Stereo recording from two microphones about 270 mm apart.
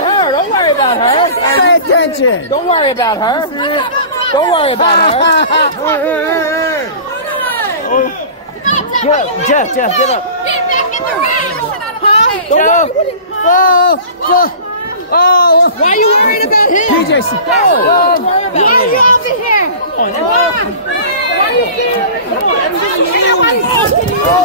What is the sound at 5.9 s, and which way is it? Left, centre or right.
Speech, centre.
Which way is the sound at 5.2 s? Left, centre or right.
Left.